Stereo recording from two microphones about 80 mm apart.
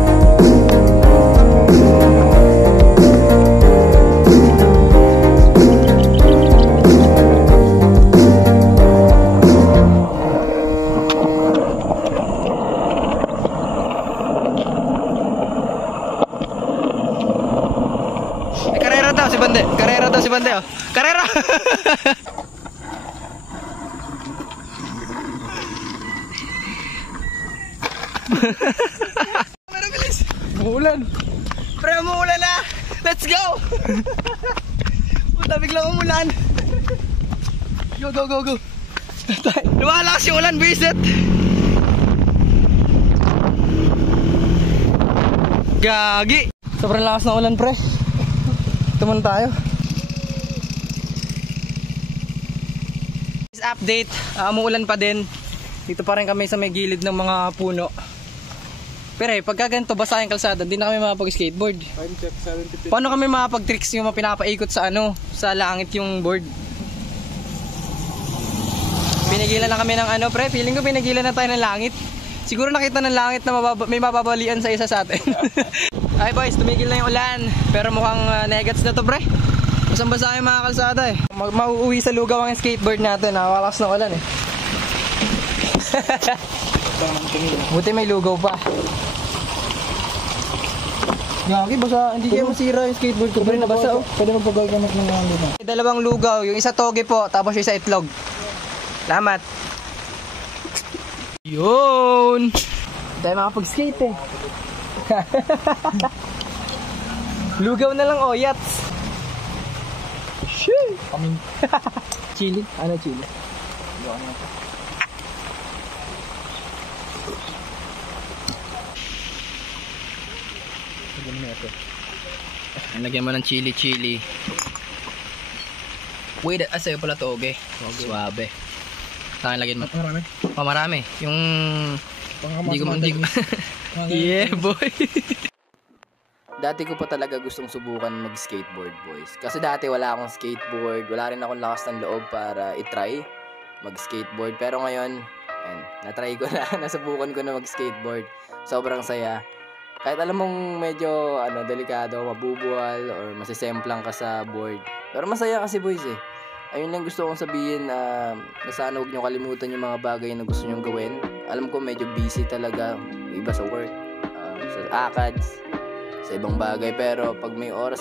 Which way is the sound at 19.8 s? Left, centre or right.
Right.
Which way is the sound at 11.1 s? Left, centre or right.
Right.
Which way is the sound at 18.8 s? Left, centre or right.
Centre.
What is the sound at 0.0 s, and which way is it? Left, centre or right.
Music, right.